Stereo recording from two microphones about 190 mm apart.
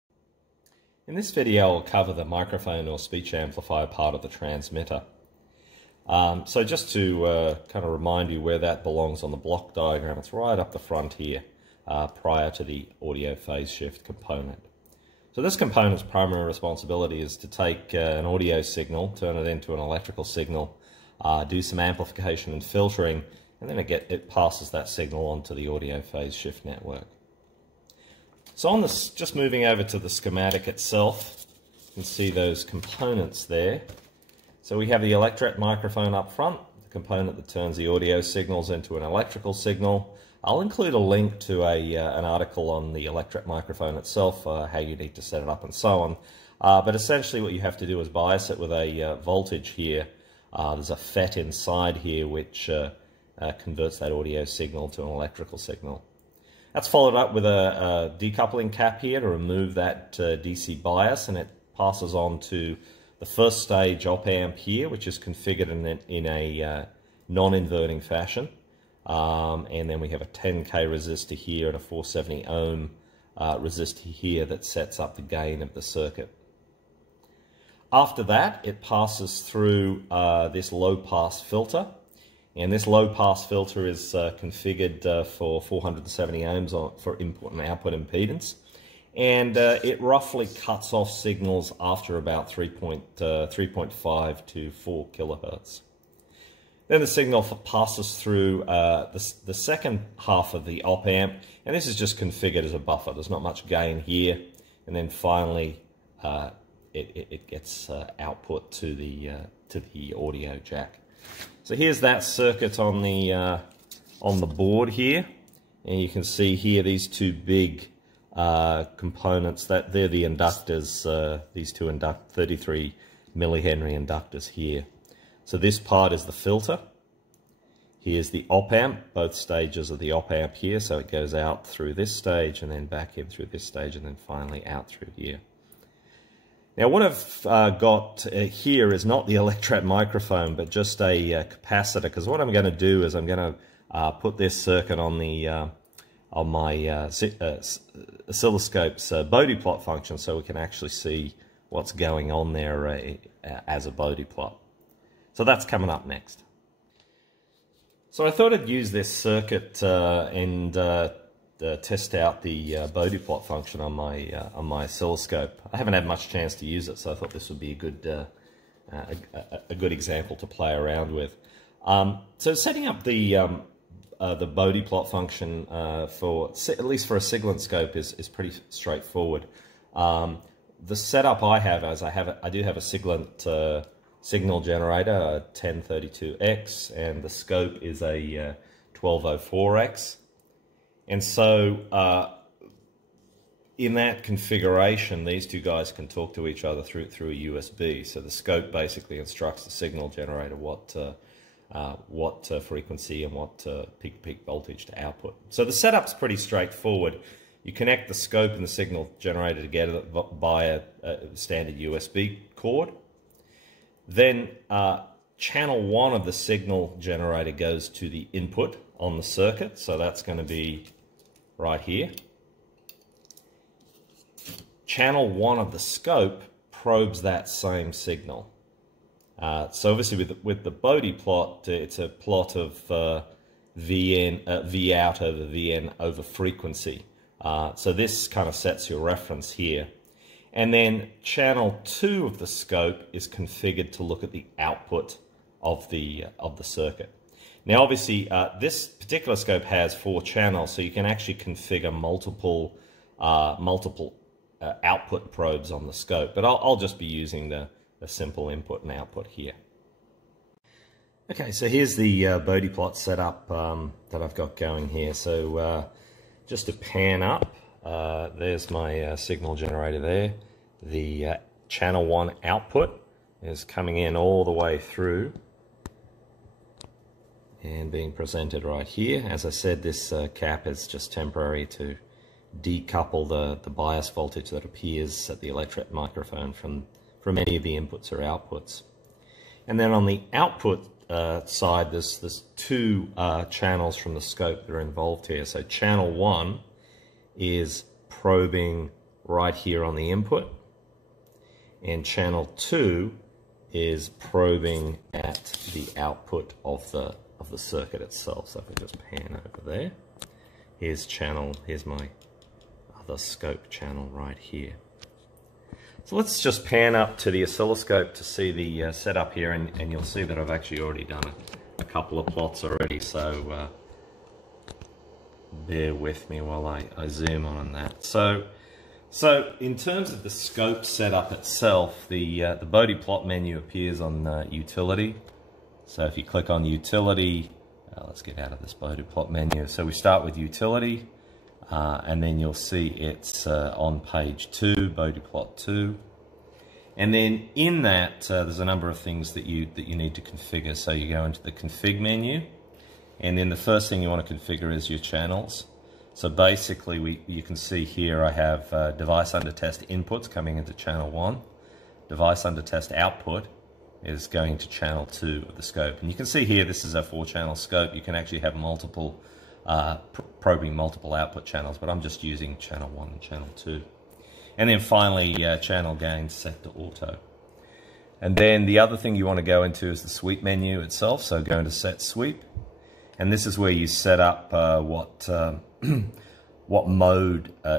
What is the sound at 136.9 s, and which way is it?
Speech, 20° right (ahead or behind).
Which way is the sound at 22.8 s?
30° right (ahead or behind).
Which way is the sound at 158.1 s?
30° right (ahead or behind).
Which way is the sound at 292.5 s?
10° right (ahead or behind).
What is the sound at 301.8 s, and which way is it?
Speech, 20° right (ahead or behind).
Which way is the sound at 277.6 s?
25° right (ahead or behind).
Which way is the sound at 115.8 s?
30° right (ahead or behind).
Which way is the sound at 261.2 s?
20° right (ahead or behind).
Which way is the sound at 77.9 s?
25° right (ahead or behind).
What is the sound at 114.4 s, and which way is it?
Speech, 10° right (ahead or behind).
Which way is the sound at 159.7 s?
20° right (ahead or behind).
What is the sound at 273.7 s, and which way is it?
Speech, centre (ahead or behind).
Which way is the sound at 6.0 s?
30° right (ahead or behind).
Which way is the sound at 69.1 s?
25° right (ahead or behind).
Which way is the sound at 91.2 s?
30° right (ahead or behind).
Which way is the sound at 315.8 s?
Centre (ahead or behind).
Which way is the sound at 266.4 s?
10° right (ahead or behind).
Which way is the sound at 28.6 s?
35° right (ahead or behind).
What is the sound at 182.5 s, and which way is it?
Speech, 25° right (ahead or behind).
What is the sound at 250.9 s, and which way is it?
Speech, 35° right (ahead or behind).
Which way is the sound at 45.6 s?
25° right (ahead or behind).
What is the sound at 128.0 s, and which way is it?
Speech, 20° right (ahead or behind).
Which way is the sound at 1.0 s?
25° right (ahead or behind).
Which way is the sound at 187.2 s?
Centre (ahead or behind).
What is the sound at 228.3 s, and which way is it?
Speech, 30° right (ahead or behind).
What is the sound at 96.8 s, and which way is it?
Speech, 30° right (ahead or behind).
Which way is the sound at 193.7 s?
40° right (ahead or behind).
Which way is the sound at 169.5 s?
35° right (ahead or behind).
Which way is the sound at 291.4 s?
20° right (ahead or behind).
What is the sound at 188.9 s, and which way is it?
Speech, 25° right (ahead or behind).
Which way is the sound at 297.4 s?
20° right (ahead or behind).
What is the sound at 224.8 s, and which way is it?
Speech, 40° right (ahead or behind).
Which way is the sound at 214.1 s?
40° right (ahead or behind).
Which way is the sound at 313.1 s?
Centre (ahead or behind).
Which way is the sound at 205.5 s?
40° right (ahead or behind).